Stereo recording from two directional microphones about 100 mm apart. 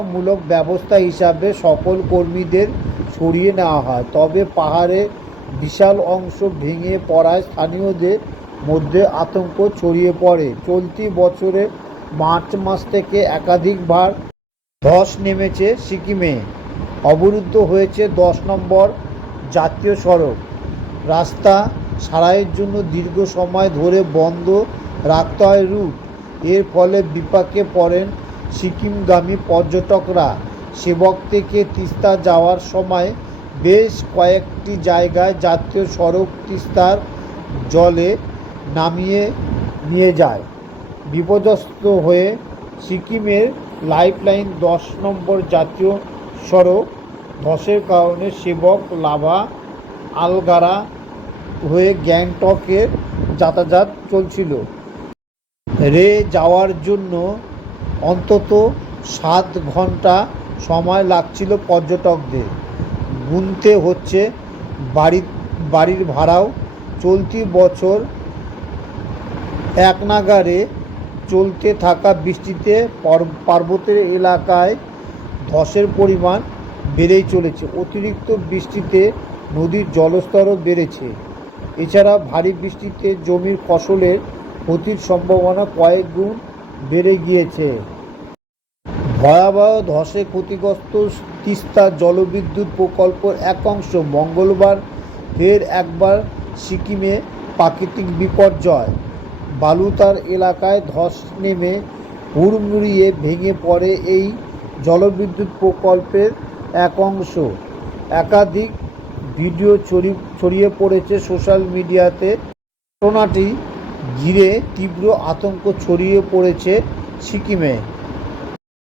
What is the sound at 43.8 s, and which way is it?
Speech, 50° right (ahead or behind).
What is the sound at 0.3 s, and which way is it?
Speech, 40° right (ahead or behind).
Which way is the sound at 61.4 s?
65° right (ahead or behind).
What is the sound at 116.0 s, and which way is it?
Speech, 40° right (ahead or behind).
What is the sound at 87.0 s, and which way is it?
Speech, 35° right (ahead or behind).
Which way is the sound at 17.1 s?
40° right (ahead or behind).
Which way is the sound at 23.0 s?
35° right (ahead or behind).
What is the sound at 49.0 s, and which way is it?
Speech, centre (ahead or behind).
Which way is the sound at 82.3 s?
30° left (ahead or behind).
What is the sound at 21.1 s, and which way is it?
Speech, 45° right (ahead or behind).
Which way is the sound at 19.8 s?
35° right (ahead or behind).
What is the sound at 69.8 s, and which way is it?
Speech, 40° right (ahead or behind).